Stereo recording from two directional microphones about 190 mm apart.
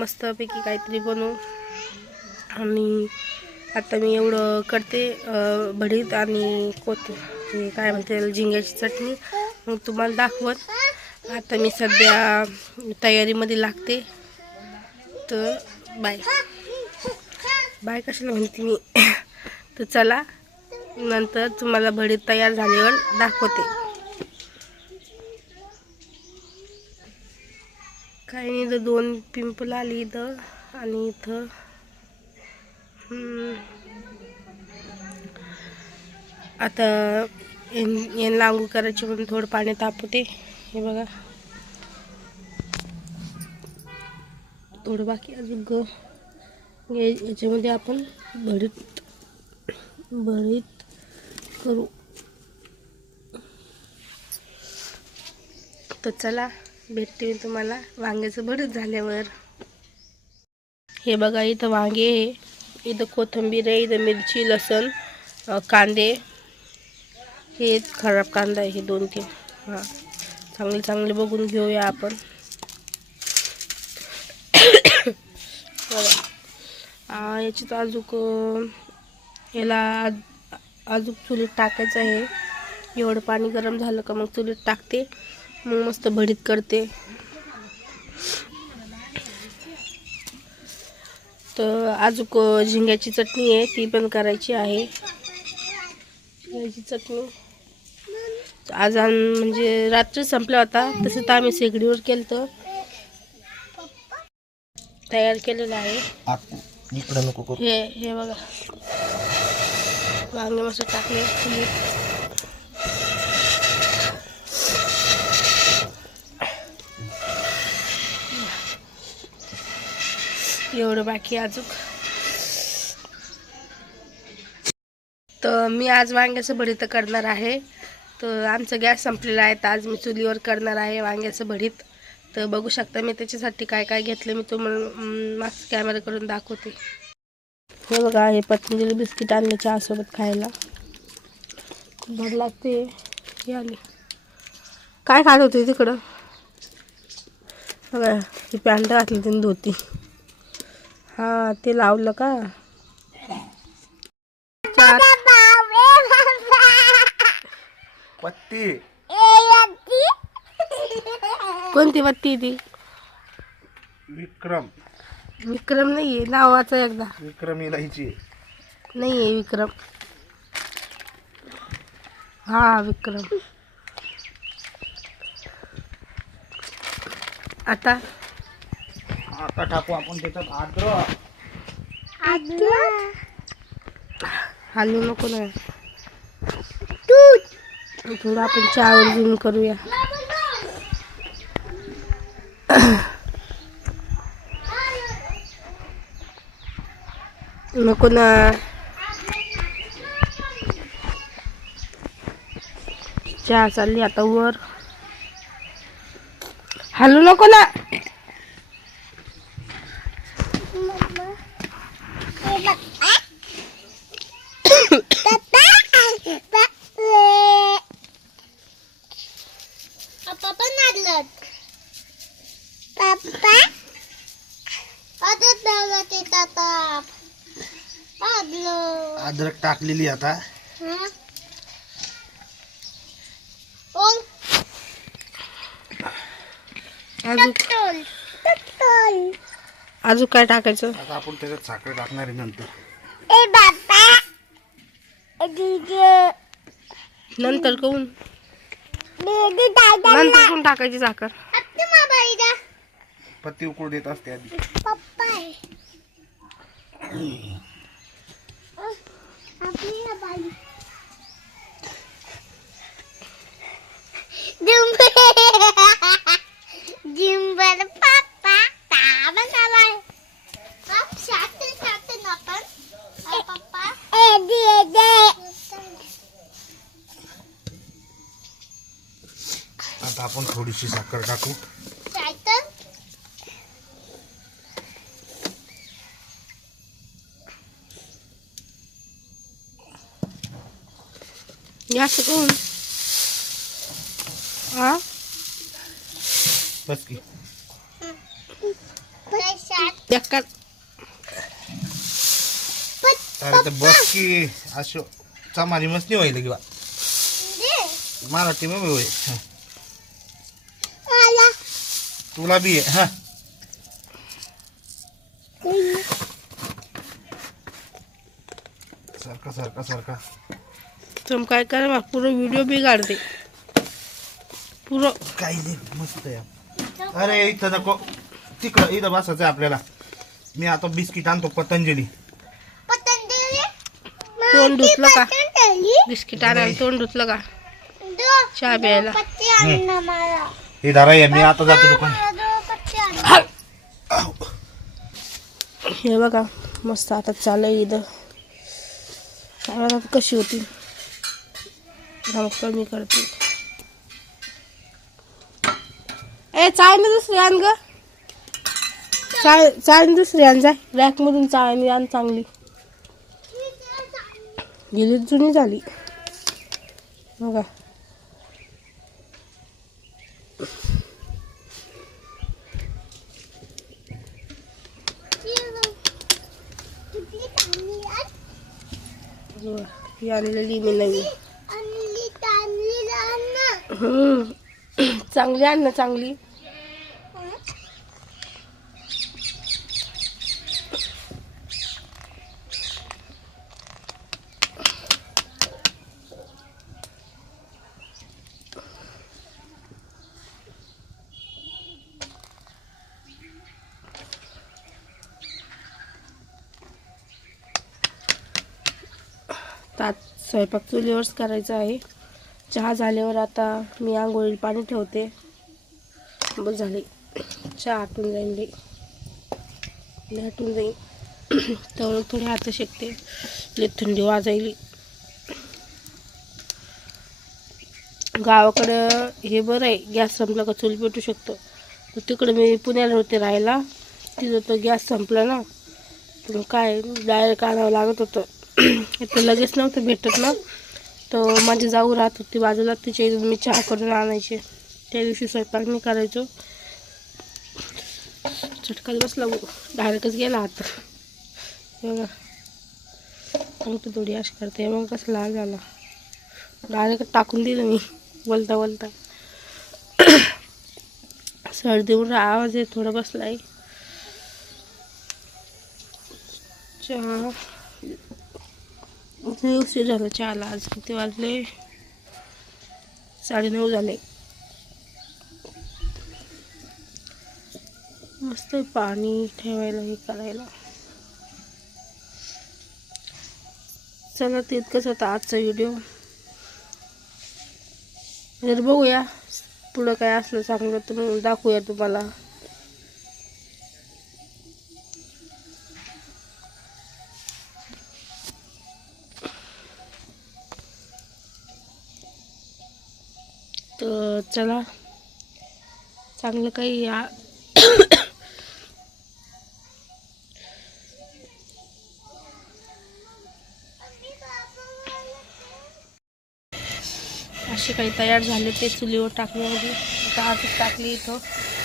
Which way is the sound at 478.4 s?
10° right (ahead or behind).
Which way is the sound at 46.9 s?
55° right (ahead or behind).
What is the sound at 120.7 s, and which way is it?
Speech, 10° right (ahead or behind).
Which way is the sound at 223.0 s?
25° left (ahead or behind).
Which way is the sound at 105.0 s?
Centre (ahead or behind).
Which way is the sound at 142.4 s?
10° right (ahead or behind).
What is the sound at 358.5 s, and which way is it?
Cowbell, 65° right (ahead or behind).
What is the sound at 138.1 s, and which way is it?
Speech, 10° left (ahead or behind).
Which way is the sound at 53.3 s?
65° right (ahead or behind).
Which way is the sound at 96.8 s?
20° right (ahead or behind).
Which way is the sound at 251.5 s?
45° left (ahead or behind).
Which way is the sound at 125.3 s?
15° right (ahead or behind).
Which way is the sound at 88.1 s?
10° right (ahead or behind).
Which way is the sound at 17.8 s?
5° right (ahead or behind).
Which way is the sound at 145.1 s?
15° left (ahead or behind).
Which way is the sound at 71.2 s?
10° right (ahead or behind).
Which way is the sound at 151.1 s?
5° left (ahead or behind).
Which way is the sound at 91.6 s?
25° right (ahead or behind).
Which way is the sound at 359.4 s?
15° left (ahead or behind).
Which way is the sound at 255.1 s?
35° right (ahead or behind).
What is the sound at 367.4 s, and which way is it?
Speech, 15° left (ahead or behind).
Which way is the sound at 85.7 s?
15° right (ahead or behind).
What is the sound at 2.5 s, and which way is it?
Speech, 10° right (ahead or behind).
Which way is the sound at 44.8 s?
55° right (ahead or behind).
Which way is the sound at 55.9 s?
10° right (ahead or behind).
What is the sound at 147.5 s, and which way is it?
Speech, 10° left (ahead or behind).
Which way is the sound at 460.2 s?
5° right (ahead or behind).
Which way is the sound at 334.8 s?
40° left (ahead or behind).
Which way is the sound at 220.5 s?
15° right (ahead or behind).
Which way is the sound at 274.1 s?
25° left (ahead or behind).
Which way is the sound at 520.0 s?
35° left (ahead or behind).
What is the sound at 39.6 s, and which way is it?
Speech, 25° right (ahead or behind).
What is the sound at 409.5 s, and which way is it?
Speech, 5° left (ahead or behind).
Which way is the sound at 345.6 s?
Centre (ahead or behind).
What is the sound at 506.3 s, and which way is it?
Speech, 10° right (ahead or behind).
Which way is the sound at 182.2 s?
30° left (ahead or behind).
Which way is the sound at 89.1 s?
25° right (ahead or behind).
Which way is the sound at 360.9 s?
10° right (ahead or behind).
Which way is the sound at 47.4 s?
55° right (ahead or behind).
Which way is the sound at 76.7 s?
Centre (ahead or behind).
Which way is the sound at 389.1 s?
70° right (ahead or behind).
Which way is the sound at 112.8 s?
10° right (ahead or behind).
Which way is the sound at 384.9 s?
Centre (ahead or behind).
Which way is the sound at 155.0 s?
20° left (ahead or behind).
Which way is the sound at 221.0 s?
30° right (ahead or behind).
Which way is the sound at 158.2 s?
15° right (ahead or behind).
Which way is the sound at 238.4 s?
35° left (ahead or behind).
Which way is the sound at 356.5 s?
5° right (ahead or behind).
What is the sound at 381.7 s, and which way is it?
Child singing, 50° right (ahead or behind).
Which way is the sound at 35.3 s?
10° right (ahead or behind).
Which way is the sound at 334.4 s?
35° left (ahead or behind).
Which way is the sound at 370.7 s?
15° left (ahead or behind).